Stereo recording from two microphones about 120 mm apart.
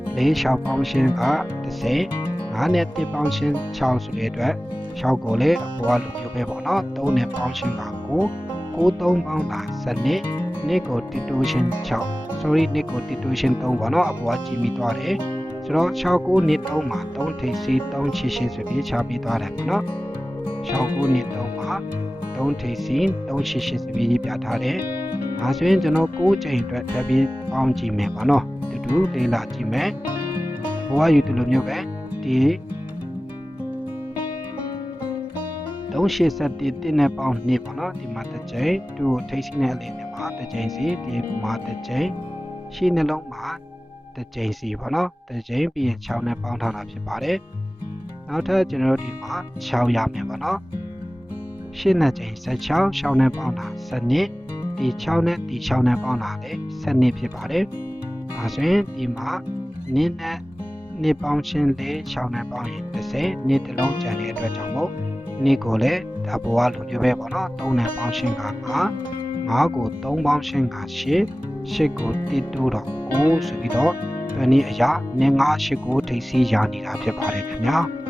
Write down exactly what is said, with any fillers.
လေးလျှောက်ပေါင်းရှင်းကတစ်ဆယ်ငါးနဲ့တစ်ပေါင်းရှင်း၆ဆိုတဲ့အတွက်၆ကိုလည်းအပေါ်ကလိုမျိုးပဲပေါ့နော်သုံးနဲ့ပေါင်းရှင်းကကိုကိုသုံးပေါင်းတာစနစ်နှစ်ကိုတစ်တိုးရှင်း၆ sorry နှစ်ကိုတစ်တိုးရှင်းသုံးပေါ့နော်အပေါ်ကကြည့်ပြီးသွားတယ်ဆိုတော့၆ကိုနှစ်သုံးမှာသုံးထိပ်စီသုံးချစ်ရှင်းဆိုပြီးချပြီးသွားတယ်ပေါ့နော်၆ကိုနှစ်သုံးမှာသုံးထိပ်စီသုံးချစ်ရှင်းဆိုပြီးပြထားတယ်ဒါဆိုရင်ကျွန်တော်ကိုချိန်အတွက်ထပ်ပြီးပေါင်းကြည့်မယ်ပေါ့နော်တူတူလေ့လာကြည့်မယ်ဘဝယူတူလိုမျိုးပဲဒီသုံးရှစ်ဆက်တစ်တစ်နဲ့ပေါင်းနှစ်ပေါ့နော်ဒီမှာတစ်ချိန်တူထိပ်စီနဲ့အလေးနဲ့မှာတစ်ချိန်စီဒီမှာတစ်ချိန်ရှင်းနှလုံးမှာတစ်ချိန်စီပေါ့နော်တစ်ချိန်ပြီးရင်၆နဲ့ပေါင်းထားတာဖြစ်ပါတယ်နောက်ထပ်ကျွန်တော်တို့ဒီမှာ၆ရမယ်ပေါ့နော်ရှင်းနဲ့ချိန်၁၆ ၆နဲ့ပေါင်းတာ၁၂ဒီ၆နဲ့ဒီ၆နဲ့ပေါင်းတာလည်း၁၂ဖြစ်ပါတယ်ဒါဆိုရင်ဒီမှာနှစ်နဲ့နှစ်ပေါင်းချင်းလေး၆နဲ့ပေါင်းရင်၁၀နှစ်တစ်လုံးကျန်တဲ့အတွက်ကြောင့်မို့နှစ်ကိုလည်းဒါဘောကလိုမျိုးပဲပေါ့နော်သုံးနဲ့ပေါင်းရှင်းက၅ ၅ကိုသုံးပေါင်းရှင်းက၈ ၈ကိုတစ်တိုးတော့၉ဆိုပြီးတော့ဒီနေ့အရာနှစ်၅ ၈ကိုထိပ်စီးရနေတာဖြစ်ပါတယ်ခင်ဗျာ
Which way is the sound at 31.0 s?
Centre (ahead or behind).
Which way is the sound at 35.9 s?
Centre (ahead or behind).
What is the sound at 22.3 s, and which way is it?
Speech, centre (ahead or behind).